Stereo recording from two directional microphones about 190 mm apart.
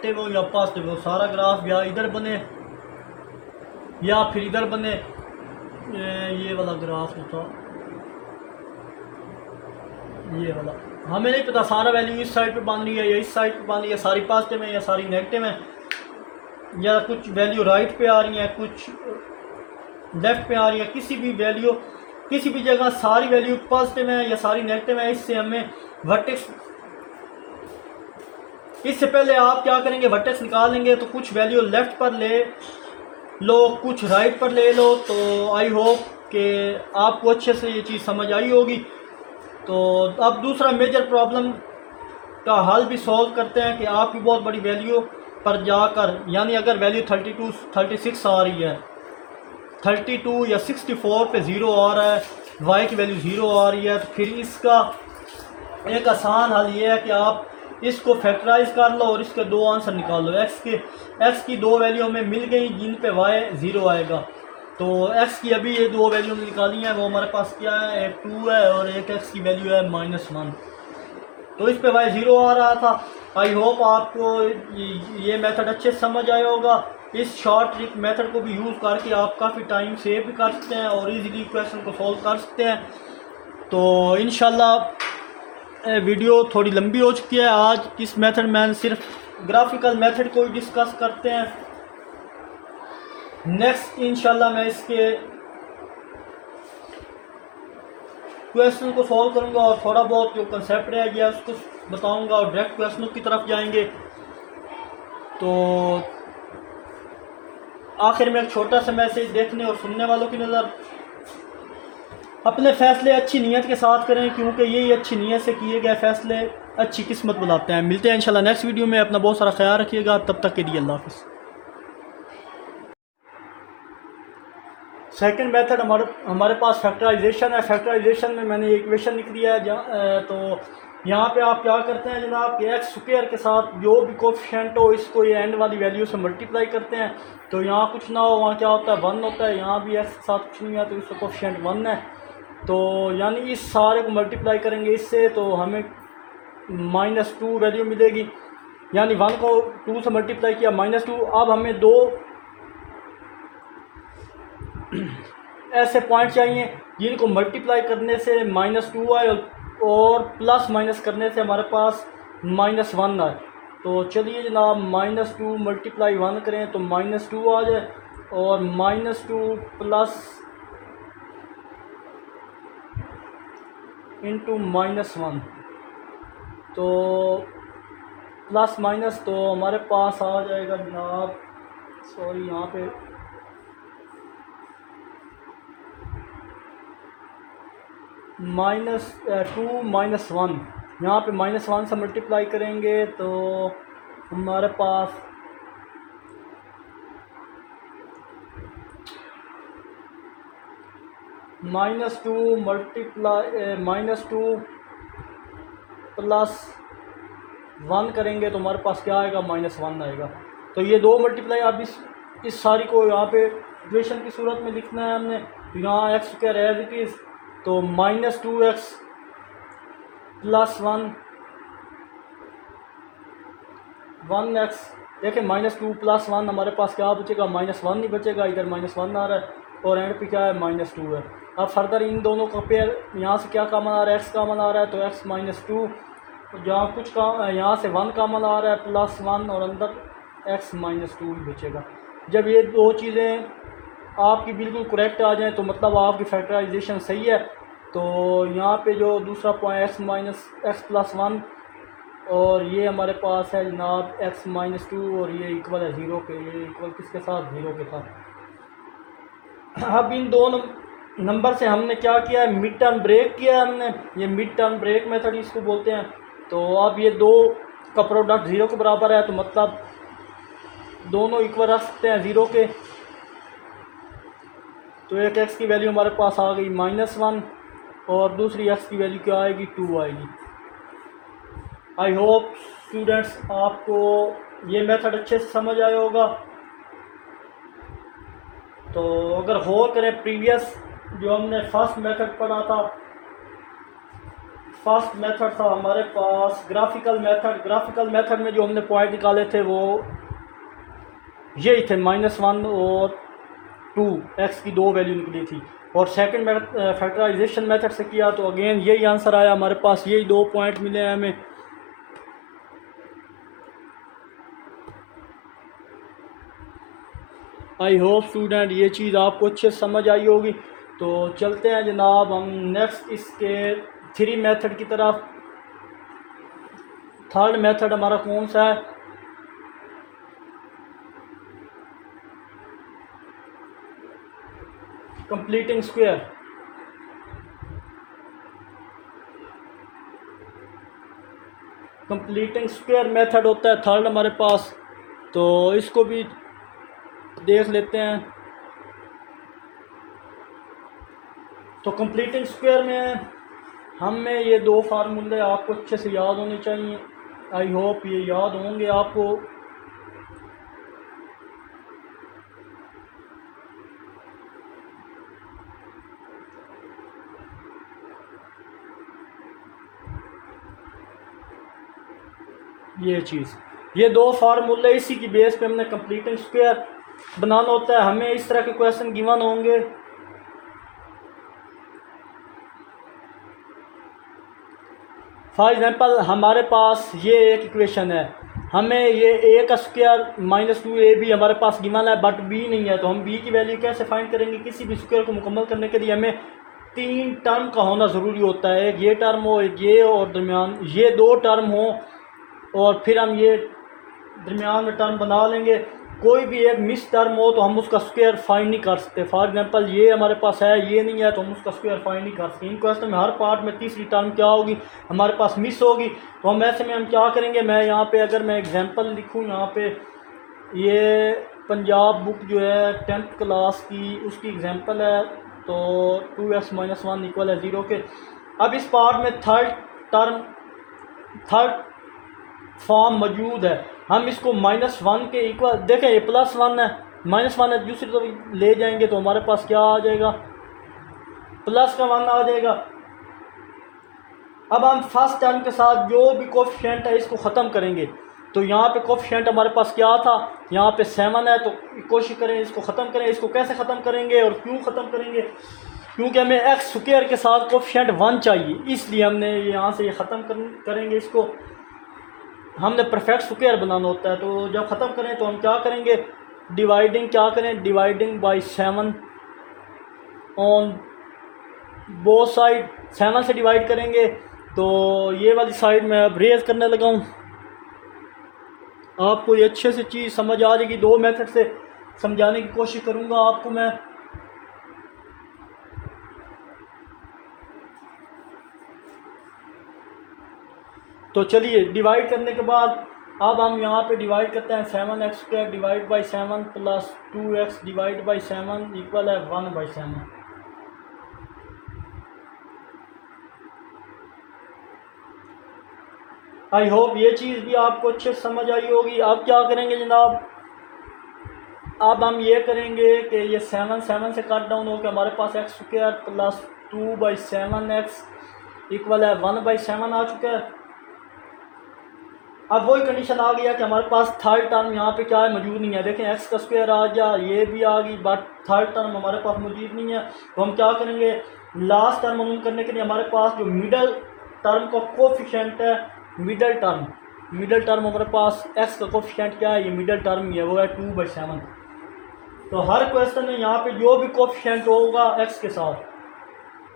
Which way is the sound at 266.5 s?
55° right (ahead or behind).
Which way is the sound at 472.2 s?
55° right (ahead or behind).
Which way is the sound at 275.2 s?
60° right (ahead or behind).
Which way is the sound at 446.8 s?
65° right (ahead or behind).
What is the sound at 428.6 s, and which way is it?
Speech, 60° right (ahead or behind).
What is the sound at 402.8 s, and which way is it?
A man's voice, 55° right (ahead or behind).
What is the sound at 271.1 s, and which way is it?
Speech, 55° right (ahead or behind).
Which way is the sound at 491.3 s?
55° right (ahead or behind).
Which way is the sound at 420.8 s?
55° right (ahead or behind).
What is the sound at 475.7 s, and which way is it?
A man's voice, 60° right (ahead or behind).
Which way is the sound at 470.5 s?
50° right (ahead or behind).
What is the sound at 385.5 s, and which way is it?
A man's voice, 60° right (ahead or behind).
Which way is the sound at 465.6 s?
55° right (ahead or behind).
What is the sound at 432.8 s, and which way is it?
Speech, 60° right (ahead or behind).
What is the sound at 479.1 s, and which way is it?
A man's voice, 60° right (ahead or behind).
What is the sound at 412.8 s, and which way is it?
Speech, 60° right (ahead or behind).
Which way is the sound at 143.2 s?
55° right (ahead or behind).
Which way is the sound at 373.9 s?
45° right (ahead or behind).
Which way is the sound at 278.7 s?
55° right (ahead or behind).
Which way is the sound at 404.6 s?
55° right (ahead or behind).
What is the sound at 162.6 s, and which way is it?
Speech, 55° right (ahead or behind).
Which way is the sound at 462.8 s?
60° right (ahead or behind).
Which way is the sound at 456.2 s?
60° right (ahead or behind).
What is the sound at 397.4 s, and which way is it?
A man's voice, 55° right (ahead or behind).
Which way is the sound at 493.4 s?
55° right (ahead or behind).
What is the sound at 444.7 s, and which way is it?
Speech, 60° right (ahead or behind).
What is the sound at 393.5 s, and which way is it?
A man's voice, 60° right (ahead or behind).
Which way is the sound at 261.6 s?
60° right (ahead or behind).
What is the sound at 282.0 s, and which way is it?
Speech, 60° right (ahead or behind).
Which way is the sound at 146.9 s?
55° right (ahead or behind).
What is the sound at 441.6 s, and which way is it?
Speech, 55° right (ahead or behind).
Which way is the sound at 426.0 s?
55° right (ahead or behind).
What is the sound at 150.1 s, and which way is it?
Speech, 55° right (ahead or behind).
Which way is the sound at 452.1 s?
60° right (ahead or behind).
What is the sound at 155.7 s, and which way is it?
Speech, 55° right (ahead or behind).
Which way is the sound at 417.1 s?
60° right (ahead or behind).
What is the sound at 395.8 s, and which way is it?
A man's voice, 60° right (ahead or behind).